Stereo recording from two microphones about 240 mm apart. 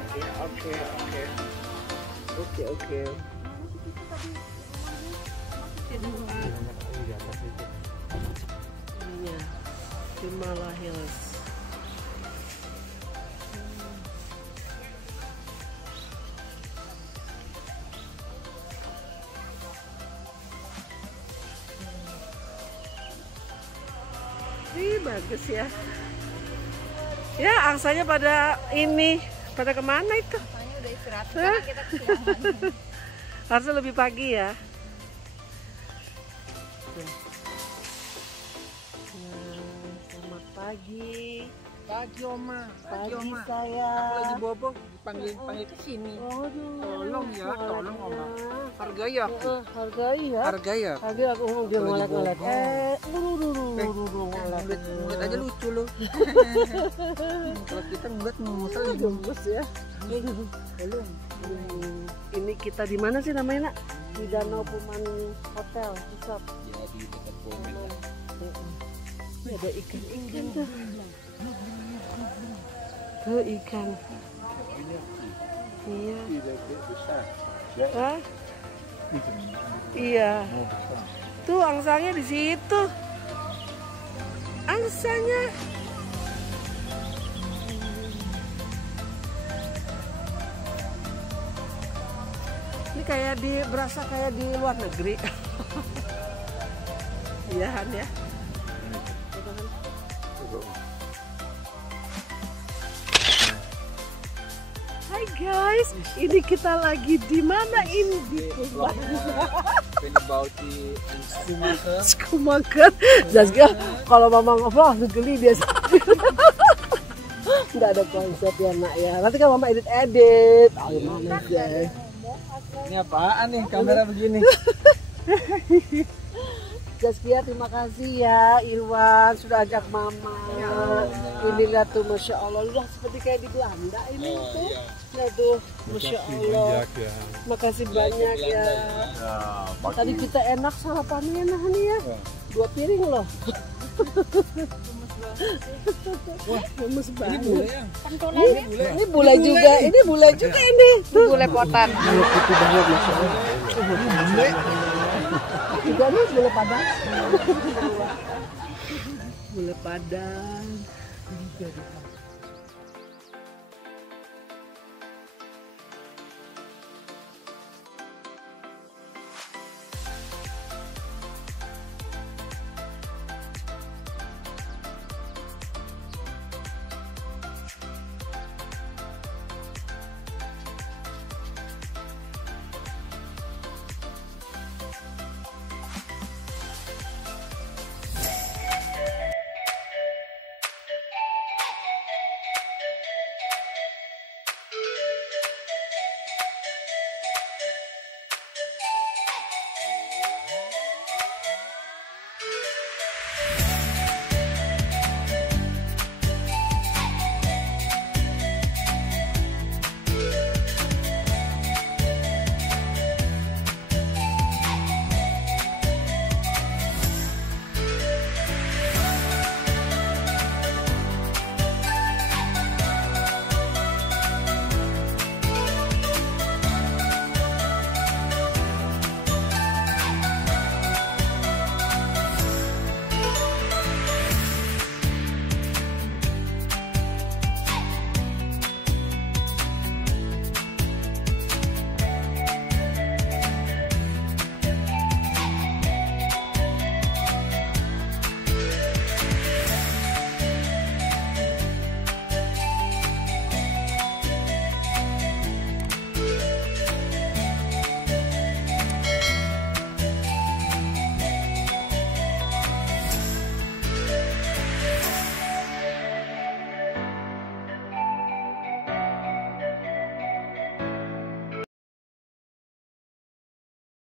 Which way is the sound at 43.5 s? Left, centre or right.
Centre.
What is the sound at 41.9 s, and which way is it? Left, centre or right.
Speech, centre.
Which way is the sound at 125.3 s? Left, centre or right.
Centre.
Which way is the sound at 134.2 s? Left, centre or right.
Left.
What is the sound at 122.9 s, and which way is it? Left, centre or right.
Speech, centre.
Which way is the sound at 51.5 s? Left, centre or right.
Centre.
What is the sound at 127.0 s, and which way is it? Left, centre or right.
Speech, centre.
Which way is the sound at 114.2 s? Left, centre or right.
Centre.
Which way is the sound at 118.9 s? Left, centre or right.
Centre.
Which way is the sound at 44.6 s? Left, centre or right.
Centre.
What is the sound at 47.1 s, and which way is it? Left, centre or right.
Speech, centre.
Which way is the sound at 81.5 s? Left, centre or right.
Centre.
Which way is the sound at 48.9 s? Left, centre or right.
Centre.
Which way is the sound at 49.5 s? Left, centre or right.
Left.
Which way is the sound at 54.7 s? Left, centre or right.
Centre.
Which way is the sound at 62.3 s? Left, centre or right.
Centre.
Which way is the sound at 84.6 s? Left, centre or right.
Centre.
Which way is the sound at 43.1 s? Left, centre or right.
Centre.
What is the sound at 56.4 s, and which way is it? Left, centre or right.
Speech, left.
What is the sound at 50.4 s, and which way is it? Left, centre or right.
Speech, centre.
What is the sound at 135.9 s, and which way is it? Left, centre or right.
Speech, left.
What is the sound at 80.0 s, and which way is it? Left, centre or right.
A woman's voice, centre.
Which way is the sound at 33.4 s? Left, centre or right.
Centre.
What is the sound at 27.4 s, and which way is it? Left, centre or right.
Speech, centre.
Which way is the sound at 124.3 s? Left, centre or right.
Centre.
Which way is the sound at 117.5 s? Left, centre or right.
Centre.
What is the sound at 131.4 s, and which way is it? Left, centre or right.
Speech, centre.